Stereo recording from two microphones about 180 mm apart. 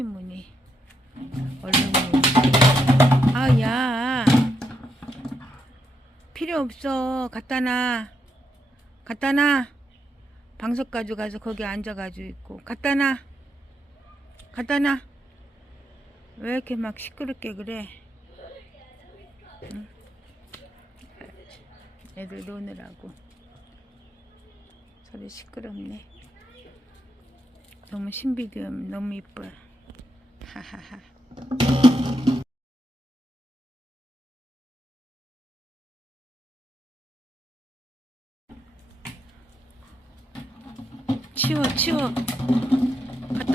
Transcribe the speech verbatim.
뭐니? 얼른 뭐니? 아, 야. 필요 없어. 갖다 놔. 갖다 놔. 방석 가져가서 거기 앉아가지고 있고. 갖다 놔. 갖다 놔. 왜 이렇게 막 시끄럽게 그래? 응? 애들 노느라고. 소리 시끄럽네. 너무 신비듬, 너무 이뻐요. 하하하. 치워, 치워.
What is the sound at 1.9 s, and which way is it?
Music, 25° right (ahead or behind).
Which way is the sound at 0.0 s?
5° left (ahead or behind).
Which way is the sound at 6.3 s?
5° left (ahead or behind).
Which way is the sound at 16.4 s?
10° left (ahead or behind).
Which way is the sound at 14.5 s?
5° left (ahead or behind).